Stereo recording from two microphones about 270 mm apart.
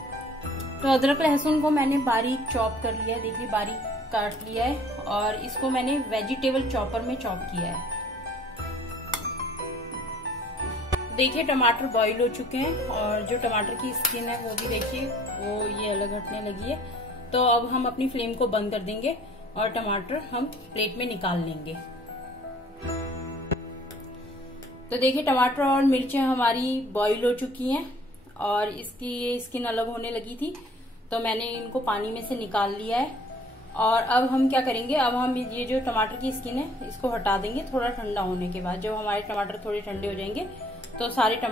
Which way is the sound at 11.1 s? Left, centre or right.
Left.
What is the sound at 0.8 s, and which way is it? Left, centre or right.
Speech, centre.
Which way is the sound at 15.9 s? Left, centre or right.
Left.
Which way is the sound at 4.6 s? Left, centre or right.
Centre.